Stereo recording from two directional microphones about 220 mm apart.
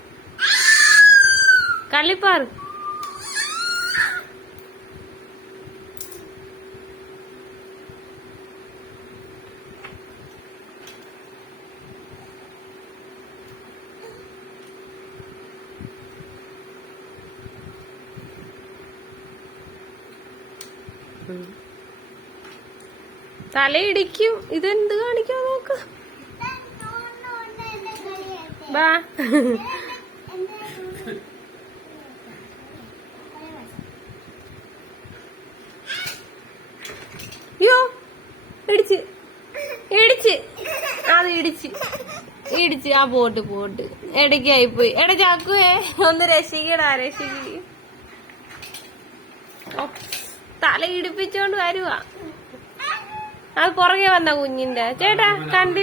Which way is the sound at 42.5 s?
30° left (ahead or behind).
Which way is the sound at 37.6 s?
15° left (ahead or behind).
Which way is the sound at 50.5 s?
Centre (ahead or behind).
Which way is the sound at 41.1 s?
10° right (ahead or behind).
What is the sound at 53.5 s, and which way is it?
A woman's voice, 5° left (ahead or behind).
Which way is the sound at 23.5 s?
Centre (ahead or behind).